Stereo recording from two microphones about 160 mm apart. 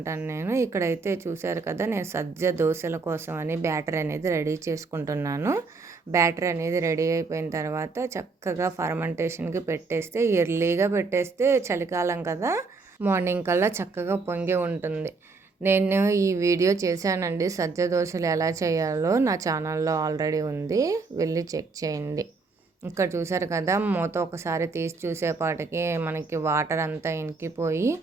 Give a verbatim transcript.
అంటాను నేను. ఇక్కడైతే చూశారు కదా, నేను సజ్జ దోశల కోసం అని బ్యాటర్ అనేది రెడీ చేసుకుంటున్నాను. బ్యాటర్ అనేది రెడీ అయిపోయిన తర్వాత చక్కగా ఫర్మెంటేషన్కి పెట్టేస్తే, ఎర్లీగా పెట్టేస్తే చలికాలం కదా, మార్నింగ్ కల్లా చక్కగా పొంగి ఉంటుంది. నేను ఈ వీడియో చేశానండి, సజ్జ దోశలు ఎలా చేయాలో నా ఛానల్లో ఆల్రెడీ ఉంది, వెళ్ళి చెక్ చేయండి. ఇక్కడ చూసారు కదా, మూత ఒకసారి తీసి చూసేపాటికి మనకి వాటర్ అంతా ఇంకిపోయి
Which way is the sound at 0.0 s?
15° right (ahead or behind).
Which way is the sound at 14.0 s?
15° right (ahead or behind).